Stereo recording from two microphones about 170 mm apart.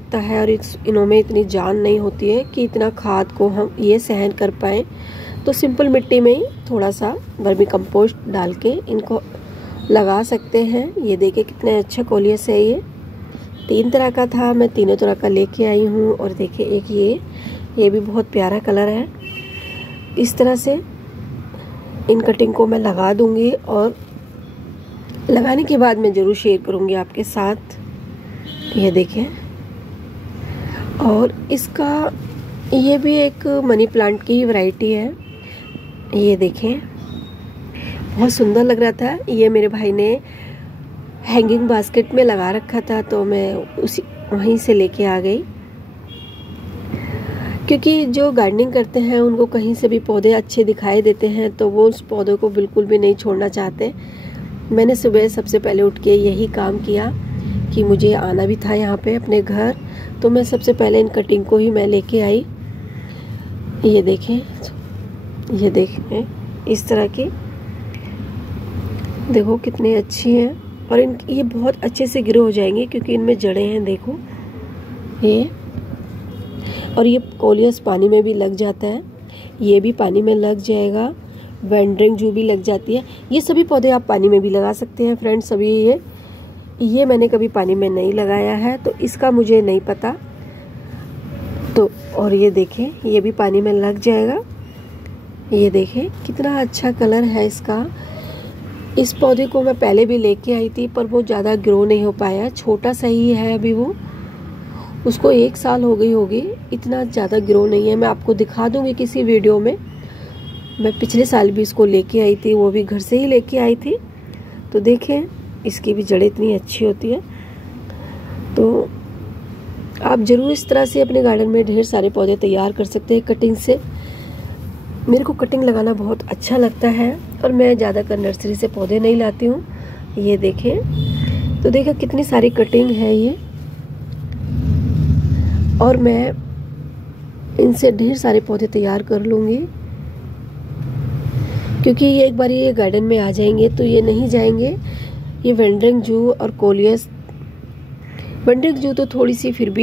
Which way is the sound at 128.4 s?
10° left (ahead or behind).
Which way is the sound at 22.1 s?
20° left (ahead or behind).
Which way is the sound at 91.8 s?
15° left (ahead or behind).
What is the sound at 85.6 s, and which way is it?
A woman's voice, 20° left (ahead or behind).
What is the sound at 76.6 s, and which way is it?
A woman's voice, 30° left (ahead or behind).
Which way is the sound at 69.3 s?
10° left (ahead or behind).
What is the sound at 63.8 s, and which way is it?
Speech, 30° left (ahead or behind).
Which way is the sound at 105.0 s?
20° left (ahead or behind).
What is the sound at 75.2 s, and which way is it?
Speech, 20° left (ahead or behind).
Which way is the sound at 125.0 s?
20° left (ahead or behind).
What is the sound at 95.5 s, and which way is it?
A woman's voice, 15° left (ahead or behind).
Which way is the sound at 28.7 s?
20° left (ahead or behind).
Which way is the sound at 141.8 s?
25° left (ahead or behind).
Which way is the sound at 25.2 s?
20° left (ahead or behind).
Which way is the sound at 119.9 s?
15° left (ahead or behind).